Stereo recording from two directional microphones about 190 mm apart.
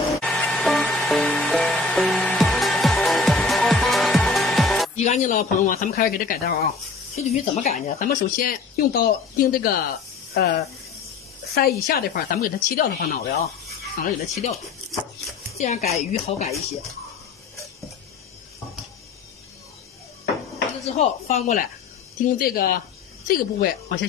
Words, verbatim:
洗干净了，朋友们，咱们开始给它改刀啊。切鱼怎么改呢？咱们首先用刀盯这个呃腮以下这块，咱们给它切掉这块脑袋啊，脑袋给它切掉，这样改鱼好改一些。这个之后翻过来，盯这个这个部位往下。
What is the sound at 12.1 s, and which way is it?
Speech, 50° left (ahead or behind).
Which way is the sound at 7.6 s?
45° left (ahead or behind).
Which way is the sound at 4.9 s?
40° left (ahead or behind).